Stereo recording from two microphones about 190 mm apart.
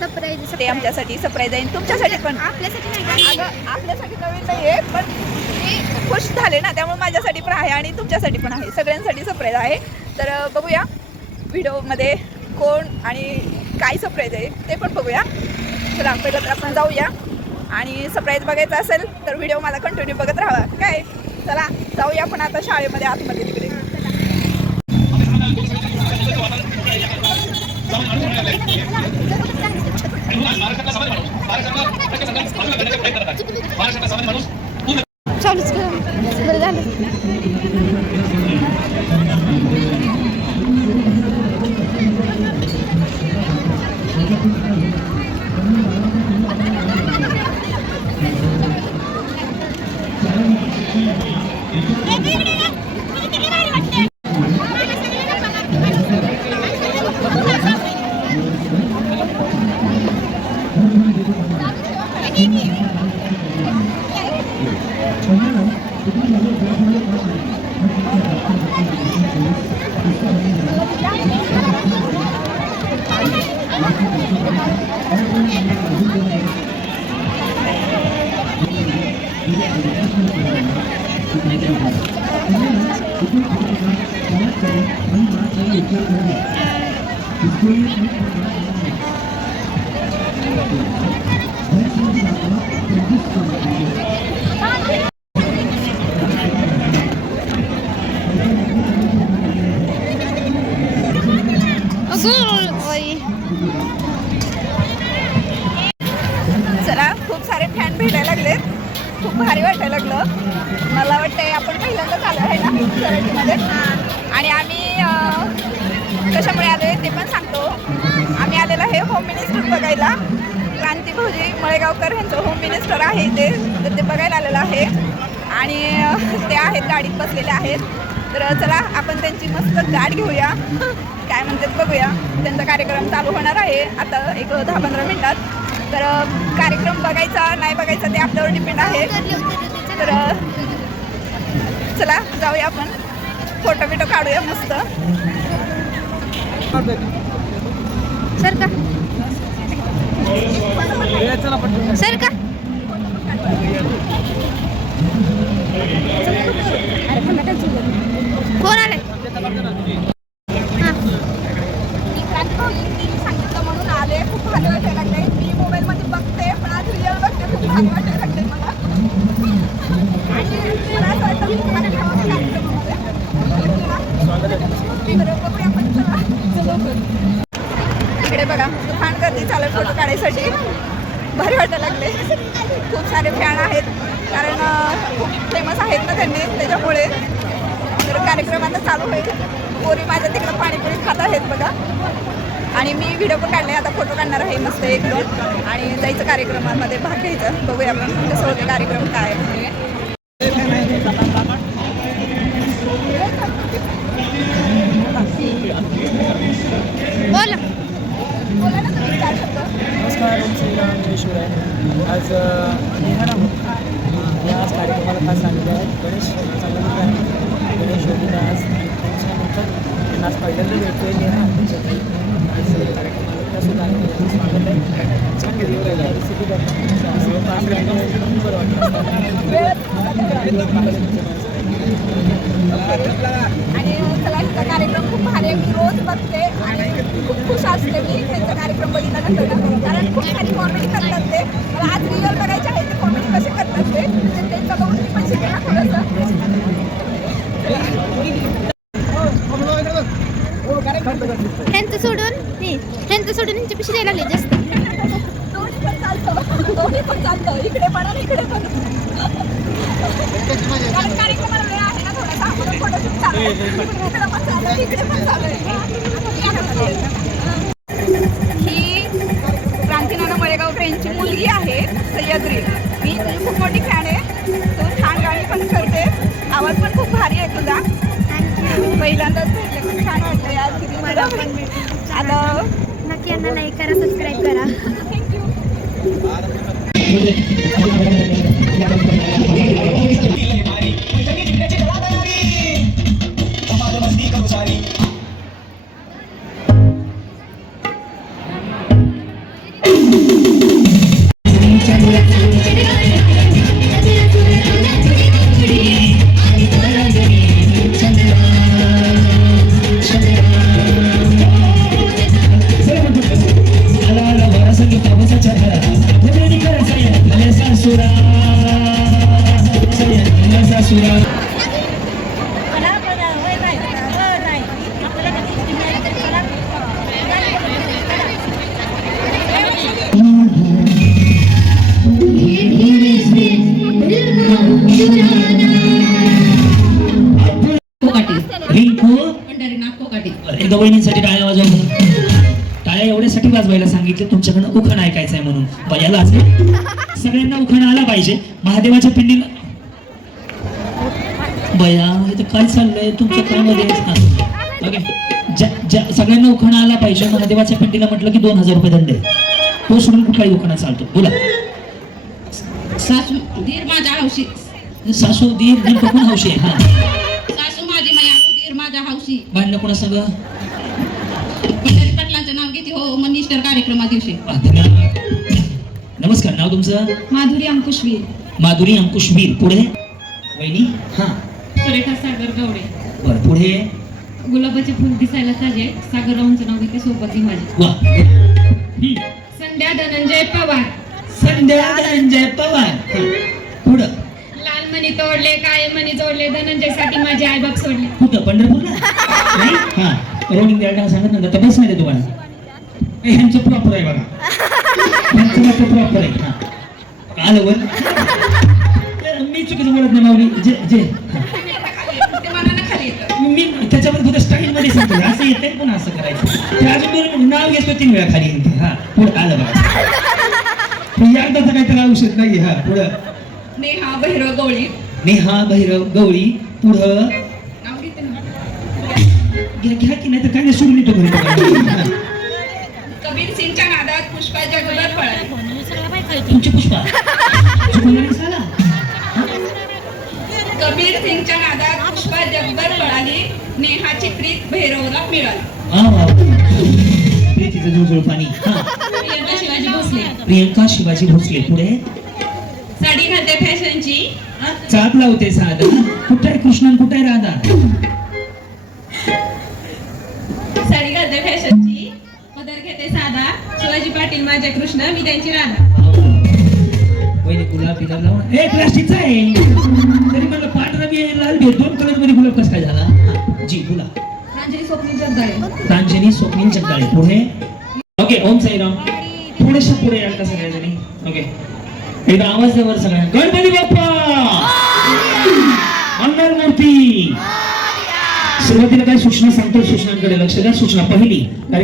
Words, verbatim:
Surprise ते आमच्यासाठी surprise आहे, तुमच्यासाठी पण. आपल्यासाठी नाही, अगं आपल्यासाठी नवीन नाही आहे, पण मी खुश झाले ना, त्यामुळे माझ्यासाठी पण आहे आणि तुमच्यासाठी पण आहे, सगळ्यांसाठी सरप्राईज आहे. तर बघूया व्हिडिओमध्ये कोण आणि काय सरप्राईज आहे ते पण बघूया. चला पहिलं तर आपण जाऊया, आणि सरप्राईज बघायचं असेल तर व्हिडिओ मला कंटिन्यू बघत राहा. काय चला जाऊया आपण आता शाळेमध्ये आतमध्ये तिकडे. चालूच बरं झालं. चला खूप सारे फॅन भेटायला लागलेत, खूप भारी वाटायला लागलं. मला वाटतंय आपण पहिल्यांदाच आलो आहे ना सराटीमध्ये, आणि आम्ही कशामुळे आलो आहे ते पण सांगतो. आम्ही आलेलो आहे होम मिनिस्टर बघायला. क्रांती भाऊजी मळेगावकर यांचं होम मिनिस्टर आहे ते, तर ते बघायला आलेलं आहे आणि ते आहेत गाडीत बसलेले आहेत. तर चला आपण त्यांची मस्त गाठ घेऊया, काय म्हणतात बघूया. त्यांचा कार्यक्रम चालू होणार आहे आता एक दहा पंधरा मिनटात. तर कार्यक्रम बघायचा नाही बघायचा ते आपल्यावर डिपेंड आहे. तर चला जाऊया आपण, फोटो बिटो काढूया मस्त. सर का सर का कोण आले सांगितलं म्हणून आले. खूप भारी वाटायला लागले. मी मोबाईल मध्ये बघते पण आज रिअल बघते, खूप भारी वाटायला लागले मला. आणि मला असं वाटतं मी तुम्हाला ठावाचं कार्यक्रमामध्ये इकडे बघा फान गर्दी चालू फोटो काढायसाठी. भारी वाटायला लागले. खूप सारे फॅन आहेत कारण खूप फेमस आहेत ना त्यांनी, त्याच्यामुळे. तर कार्यक्रम आता चालू होईल. पोरी माझ्या तिकडं पाणीपुरी खात आहेत बघा, आणि मी व्हिडिओ पण काढले. आता फोटो काढणार आहे मस्त एक दोन, आणि जायचं कार्यक्रमामध्ये भाग घ्यायचं. बघूया आपण कसं होते कार्यक्रम काय. बोला बोला ना तुम्ही चार शब्द. नमस्कार, ओम श्रीराम जय शिवराय. आज निहारा या आज कार्यक्रमाला खास आलेलो आहे. गणेश चांगला मित्र आहे, गणेश योगी आज त्यांच्यानंतर आज पहिल्यांदा भेटतोय नेहा त्यांच्याकडे. आज कार्यक्रमाला सुद्धा स्वागत आहे. छान रेसिपी करतात बरं आणि चला हिचा कार्यक्रम खूप भारी मी रोज बघते आणि खूप खुश असते मी त्यांचा कार्यक्रम बघितल्यानंतर. कारण खूप सारी कॉमेडी करतात ते. मला आज रिअल बघायचे आहे ते कॉमेडी कसे करतात ते, म्हणजे त्यांचा बघून मी पण शिकेल ना थोडंसं. त्यांचं सोडून ह्यांचं सोडून ह्यांच्या पिशी द्यायला लागले जास्त. दोन्ही पण चालतं, इकडे पण आणि इकडे पण. कार्यक्रमाला वेळ आहे ना थोडासा, म्हणून फोटोशूट चालू आहे. इकडे पण चालू आहे, इकडे पण चालू आहे. ही क्रांतीनाना मळेगाव यांची मुलगी आहे सह्याद्री. मी तुझी खूप मोठी फॅन आहे. तू छान गाणी पण करते, आवाज पण खूप भारी आहे तुझा. पहिल्यांदाच भेटले, खूप छान वाटलं यार. किती मला पण आता नक्की यांना लाईक करा, सबस्क्राईब करा. थँक्यू. एकदा वहिनींसाठी टाळ्या वाजवा. टाळ्या एवढ्यासाठी वाजवायला सांगितलं तुमच्याकडनं उखाणा ऐकायचं आहे म्हणून. बयाला सगळ्यांना उखाणा आला पाहिजे. महादेवाच्या पिंडीला बया इथं काय चाललंय तुमच्या काय मध्ये. सगळ्यांना उखाणा आला पाहिजे. महादेवाच्या पिंडीला म्हटलं की दोन हजार रुपये दंड आहे. तो सोडून कुठलाही उखाणा चालतो. बोला. सासू दीर माझा हौशी. सासू दीर दीर कोण हौशी आहे. हा सासू माझी मायाळू दीर माझा हौशी. बांधलं कोणा सगळं पंढरी पाटलांचं नाव घेते हो मनीष्टर कार्यक्रमा दिवशी. नमस्कार. नाव तुमचं? माधुरी अंकुशवीर. माधुरी अंकुशवीर. पुढे वहिनी? हा सुरेखा सागर गवडे. बरं पुढे? गुलाबाचे फुल दिसायला ताजे सागररावांचं नाव घेते सोबती माझी. वा. संध्या धनंजय पवार. संध्या धनंजय पवार. पुढं? लाल मणी तोडले काय मणी जोडले धनंजय साठी माझे आई बाप सोडले. कुठं? पंढरपूरला. हा रोलिंग द्यायला सांगत नंतर तर बस नाही तुम्हाला. ह्यांचं प्रॉपर आहे बघा. ह्यांचं मात्र प्रॉपर आहे. हा आलं वर. मी चुकीचं बोलत नाही माऊली. जे जे मी त्याच्यावर तुझ्या स्टाईल मध्ये सांगतो असं येतंय पण असं करायचं. अजून नाव घेतो तीन वेळा खाली. हा पुढं आलं बघा. एकदाचं काहीतरी औषध नाही. हा पुढं? नेहा भैरव गवळी. नेहा भैरव गवळी. पुढं? नाव घेते घ्या घ्या की नाही तर काय नाही सुरू नेतो घरी. कबीर सिंगच्या नादात पुष्पा जगभर पळाली. तुमची पुष्पा झाला. कबीर सिंगच्या नादात पुष्पा जगभर पळाली नेहाची प्रीत भैरवला मिळाली. प्रीतीचं जुळजुळ पाणी. प्रियंका शिवाजी भोसले. प्रियंका शिवाजी भोसले. पुढे? साडी घालते फॅशनची चाप लावते साधा. कुठे आहे कृष्णन कुठे आहे राधा? साडी घालते फॅशनची पदर घेते साधा शिवाजी पाटील माझे कृष्ण मी त्यांची राधा. वहिनी गुलाब बिलाब लावून ए प्लास्टिकचा आहे तरी मला पांढरा बी लाल बी दोन कलर मध्ये गुलाब कसा काय झाला? जी बोला. प्रांजली स्वप्नील जगदाळे. प्रांजली स्वप्नील जगदाळे. पुढे? ओके ओम साईराम. थोडेशा पुढे याल का सगळ्यांनी? ओके एकदा आवाज द्या वर सगळ्यांना. गणपती बाप्पा मंगलमूर्ती. सुरुवातीला काय सूचना सांगतो सूचनांकडे लक्ष द्या. सूचना पहिली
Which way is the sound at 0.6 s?
5° right (ahead or behind).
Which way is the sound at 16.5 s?
Centre (ahead or behind).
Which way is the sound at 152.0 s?
Centre (ahead or behind).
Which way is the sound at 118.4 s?
5° right (ahead or behind).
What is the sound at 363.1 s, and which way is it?
A man's voice, 40° left (ahead or behind).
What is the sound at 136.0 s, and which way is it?
Speech, 5° right (ahead or behind).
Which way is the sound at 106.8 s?
5° right (ahead or behind).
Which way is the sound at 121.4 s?
5° right (ahead or behind).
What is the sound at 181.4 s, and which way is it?
Vehicle, 5° right (ahead or behind).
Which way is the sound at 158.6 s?
Centre (ahead or behind).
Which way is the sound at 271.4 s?
10° right (ahead or behind).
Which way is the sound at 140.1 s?
5° right (ahead or behind).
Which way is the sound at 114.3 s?
5° right (ahead or behind).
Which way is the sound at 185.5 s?
5° right (ahead or behind).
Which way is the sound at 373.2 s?
45° left (ahead or behind).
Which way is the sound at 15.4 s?
60° left (ahead or behind).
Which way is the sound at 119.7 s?
5° right (ahead or behind).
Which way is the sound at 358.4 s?
40° left (ahead or behind).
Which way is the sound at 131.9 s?
5° right (ahead or behind).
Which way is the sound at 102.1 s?
30° left (ahead or behind).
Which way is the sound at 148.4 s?
10° left (ahead or behind).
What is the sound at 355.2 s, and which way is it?
Speech, 50° left (ahead or behind).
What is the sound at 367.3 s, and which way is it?
Music, 50° left (ahead or behind).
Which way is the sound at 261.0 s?
25° left (ahead or behind).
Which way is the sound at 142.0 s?
Centre (ahead or behind).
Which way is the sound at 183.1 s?
5° right (ahead or behind).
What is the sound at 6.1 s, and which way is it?
Speech, centre (ahead or behind).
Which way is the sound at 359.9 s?
45° left (ahead or behind).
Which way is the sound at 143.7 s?
Centre (ahead or behind).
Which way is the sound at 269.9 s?
10° right (ahead or behind).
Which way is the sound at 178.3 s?
5° right (ahead or behind).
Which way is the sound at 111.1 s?
5° right (ahead or behind).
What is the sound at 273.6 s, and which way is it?
Music, 5° right (ahead or behind).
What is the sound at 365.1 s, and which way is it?
A man's voice, 45° left (ahead or behind).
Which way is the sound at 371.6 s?
45° left (ahead or behind).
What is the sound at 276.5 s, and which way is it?
Music, 10° right (ahead or behind).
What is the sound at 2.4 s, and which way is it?
Speech, 15° left (ahead or behind).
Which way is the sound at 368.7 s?
50° left (ahead or behind).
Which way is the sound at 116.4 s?
5° right (ahead or behind).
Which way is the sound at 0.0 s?
15° left (ahead or behind).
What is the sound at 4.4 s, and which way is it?
Speech, centre (ahead or behind).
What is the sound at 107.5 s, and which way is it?
Vehicle, 5° right (ahead or behind).